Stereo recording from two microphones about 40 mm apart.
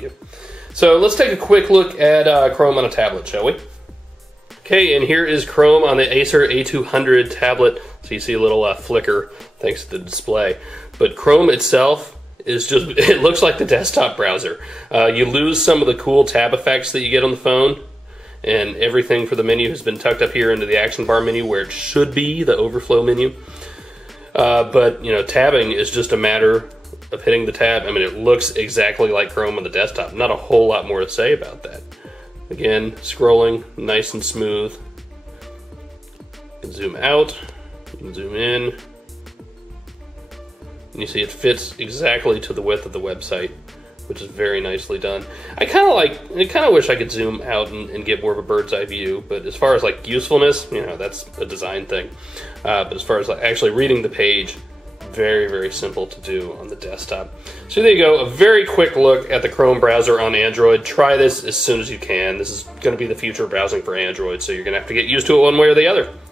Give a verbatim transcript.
So let's take a quick look at uh, Chrome on a tablet, shall we? Okay, and here is Chrome on the Acer A two hundred tablet. So you see a little uh, flicker thanks to the display. But Chrome itself is just, it looks like the desktop browser. Uh, you lose some of the cool tab effects that you get on the phone, and everything for the menu has been tucked up here into the action bar menu where it should be, the overflow menu. Uh, but, you know, tabbing is just a matter of hitting the tab. I mean, it looks exactly like Chrome on the desktop. Not a whole lot more to say about that. Again, scrolling nice and smooth. You can zoom out, you can zoom in. And you see it fits exactly to the width of the website, which is very nicely done. I kind of like, I kind of wish I could zoom out and, and get more of a bird's eye view, but as far as like usefulness, you know, that's a design thing. Uh, but as far as like actually reading the page, very, very simple to do on the desktop. So there you go, a very quick look at the Chrome browser on Android. Try this as soon as you can. This is going to be the future of browsing for Android, so you're going to have to get used to it one way or the other.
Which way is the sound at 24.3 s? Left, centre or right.
Centre.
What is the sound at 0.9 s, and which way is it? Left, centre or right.
Speech, right.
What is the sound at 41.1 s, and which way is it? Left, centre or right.
Speech, centre.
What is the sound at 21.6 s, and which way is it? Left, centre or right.
Speech, right.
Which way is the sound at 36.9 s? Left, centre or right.
Centre.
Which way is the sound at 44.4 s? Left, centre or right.
Centre.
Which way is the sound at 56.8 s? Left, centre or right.
Centre.